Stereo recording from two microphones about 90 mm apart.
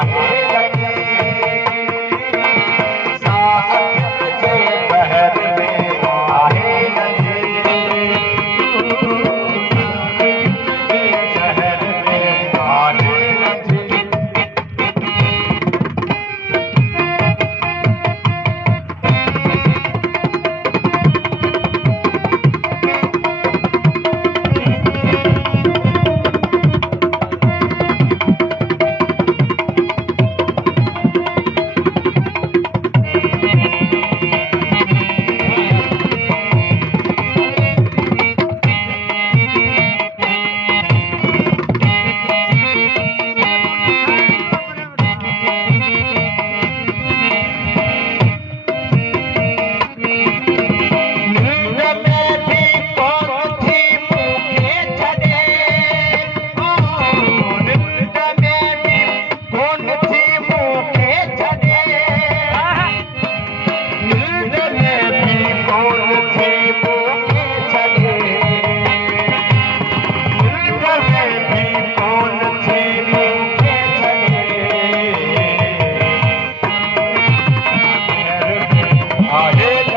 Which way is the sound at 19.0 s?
45° left (ahead or behind).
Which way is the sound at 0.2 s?
35° left (ahead or behind).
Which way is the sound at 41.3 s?
50° left (ahead or behind).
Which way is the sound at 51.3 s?
35° left (ahead or behind).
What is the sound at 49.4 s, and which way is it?
Music, 50° left (ahead or behind).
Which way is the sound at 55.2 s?
35° left (ahead or behind).